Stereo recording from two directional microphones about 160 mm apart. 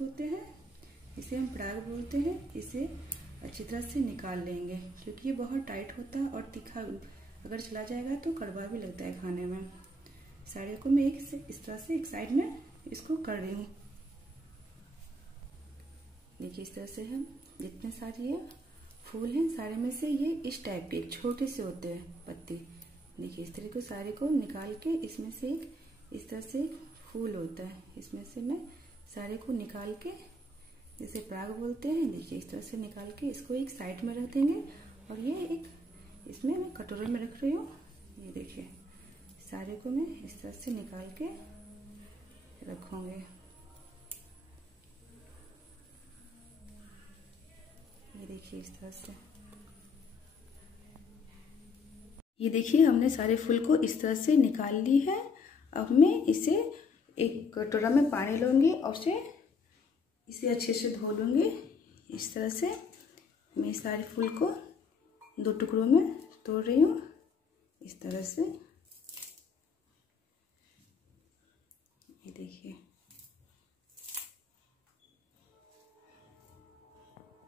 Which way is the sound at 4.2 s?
60° right (ahead or behind).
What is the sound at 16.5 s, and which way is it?
Speech, 70° right (ahead or behind).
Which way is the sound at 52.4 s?
50° left (ahead or behind).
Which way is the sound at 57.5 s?
20° left (ahead or behind).